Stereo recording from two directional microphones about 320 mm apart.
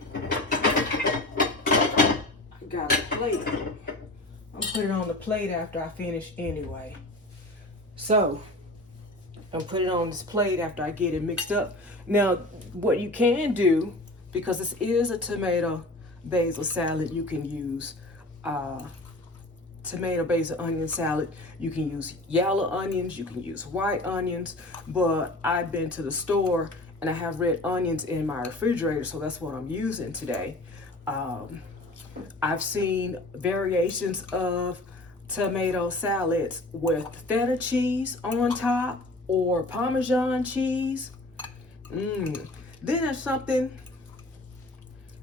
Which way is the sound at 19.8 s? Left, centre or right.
Centre.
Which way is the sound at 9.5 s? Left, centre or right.
Centre.